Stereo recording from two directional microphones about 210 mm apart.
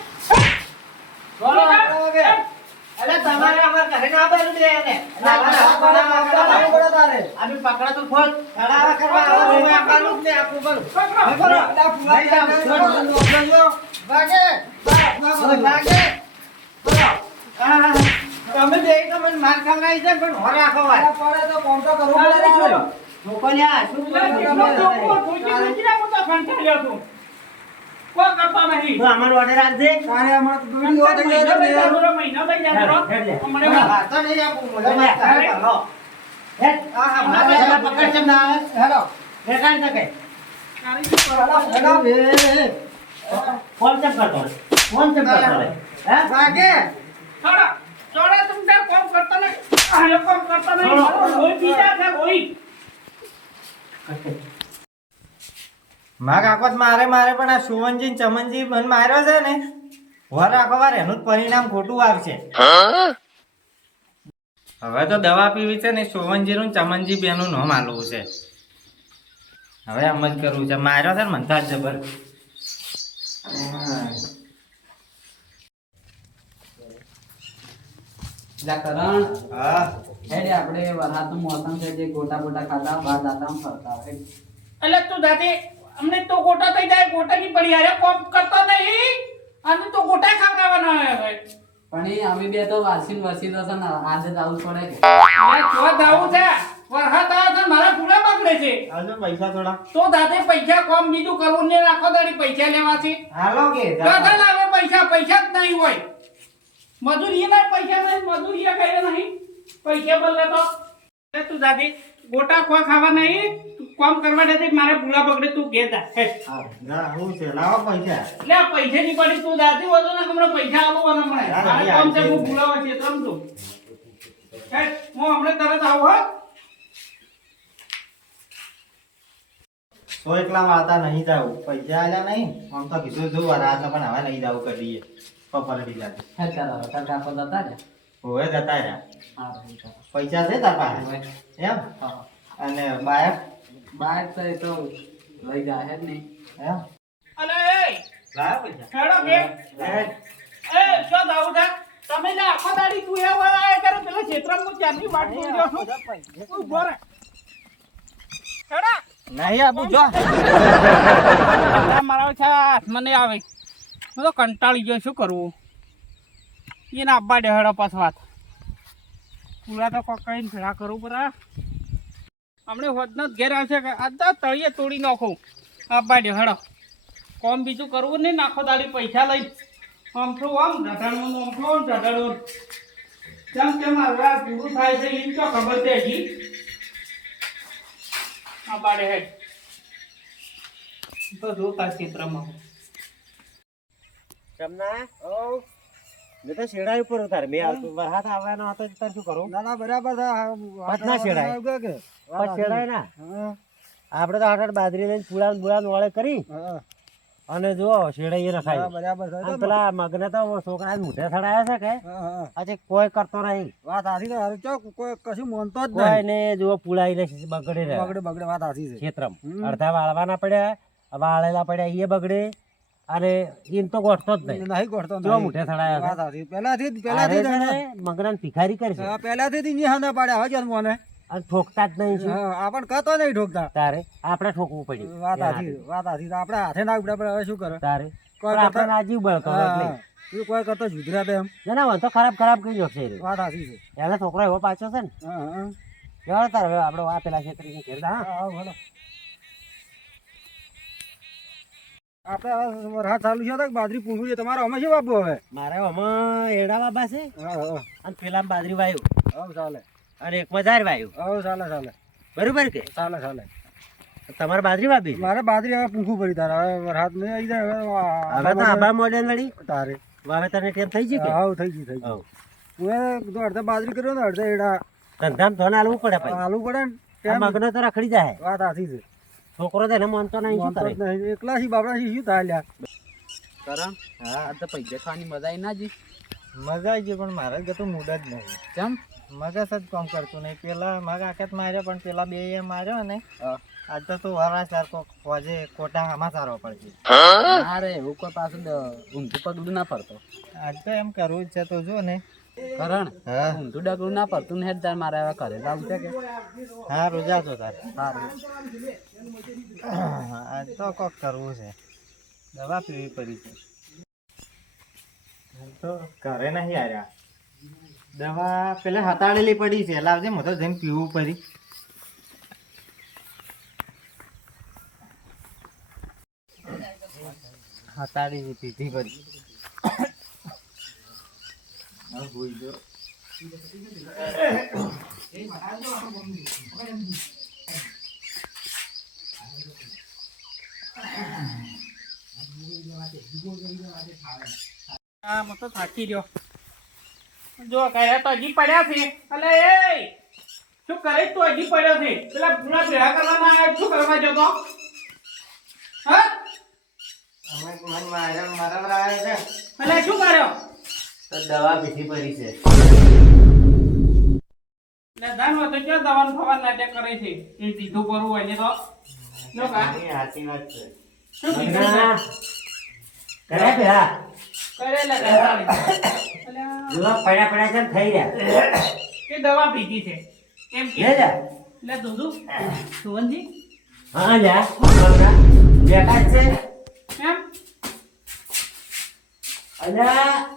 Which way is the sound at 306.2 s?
20° right (ahead or behind).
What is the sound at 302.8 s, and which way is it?
Speech, 10° left (ahead or behind).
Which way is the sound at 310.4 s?
35° right (ahead or behind).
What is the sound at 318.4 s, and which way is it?
Speech, 10° right (ahead or behind).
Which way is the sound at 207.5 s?
20° right (ahead or behind).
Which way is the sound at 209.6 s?
20° right (ahead or behind).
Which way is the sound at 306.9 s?
40° right (ahead or behind).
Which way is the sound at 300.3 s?
45° right (ahead or behind).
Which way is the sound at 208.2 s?
5° right (ahead or behind).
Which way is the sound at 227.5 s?
10° right (ahead or behind).